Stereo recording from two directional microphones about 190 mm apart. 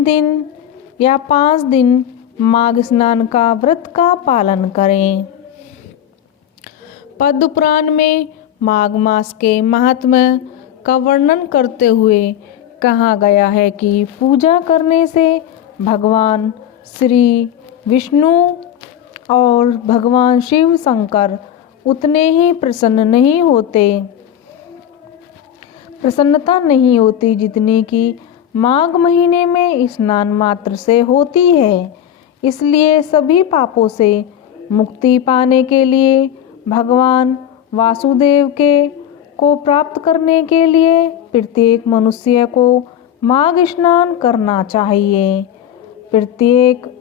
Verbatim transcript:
दिन या पाँच दिन माघ स्नान का व्रत का पालन करें। पद्म पुराण में माघ मास के महात्म्य का वर्णन करते हुए कहा गया है कि पूजा करने से भगवान श्री विष्णु और भगवान शिव शंकर उतने ही प्रसन्न नहीं होते प्रसन्नता नहीं होती जितनी कि माघ महीने में स्नान मात्र से होती है। इसलिए सभी पापों से मुक्ति पाने के लिए भगवान वासुदेव के को प्राप्त करने के लिए प्रत्येक मनुष्य को माघ स्नान करना चाहिए। प्रत्येक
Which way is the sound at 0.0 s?
30° left (ahead or behind).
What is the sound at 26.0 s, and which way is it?
A woman's voice, 25° left (ahead or behind).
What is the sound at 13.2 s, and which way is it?
A woman's voice, 45° left (ahead or behind).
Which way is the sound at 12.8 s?
65° left (ahead or behind).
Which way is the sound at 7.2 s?
45° left (ahead or behind).